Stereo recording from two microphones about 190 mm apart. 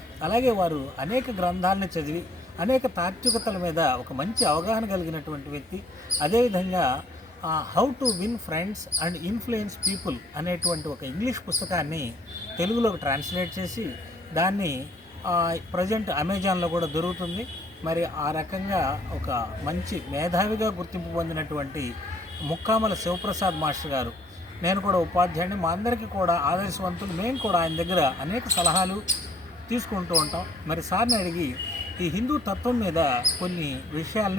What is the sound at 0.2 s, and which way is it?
A man's voice, 15° right (ahead or behind).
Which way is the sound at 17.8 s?
15° right (ahead or behind).